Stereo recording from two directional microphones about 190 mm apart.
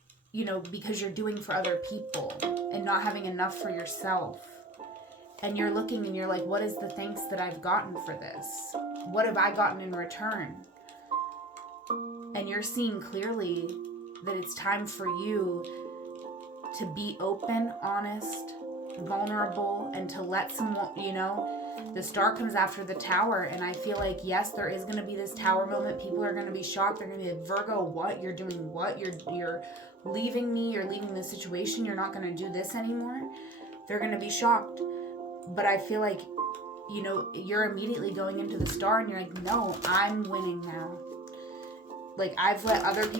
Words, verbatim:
you know, because you're doing for other people and not having enough for yourself. And you're looking and you're like, what is the thanks that I've gotten for this? What have I gotten in return? And you're seeing clearly that it's time for you to be open, honest, vulnerable, and to let someone, you know, the star comes after the tower. And I feel like, yes, there is going to be this tower moment. People are going to be shocked. They're going to be like, Virgo, what? You're doing what? You're, you're leaving me. You're leaving the situation. You're not going to do this anymore. They're going to be shocked. But I feel like, you know, you're immediately going into the star and you're like, no, I'm winning now. Like, I've let other people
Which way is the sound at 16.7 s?
15° left (ahead or behind).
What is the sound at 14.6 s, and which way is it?
Speech, 15° left (ahead or behind).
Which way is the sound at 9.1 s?
20° left (ahead or behind).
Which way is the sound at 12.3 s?
15° left (ahead or behind).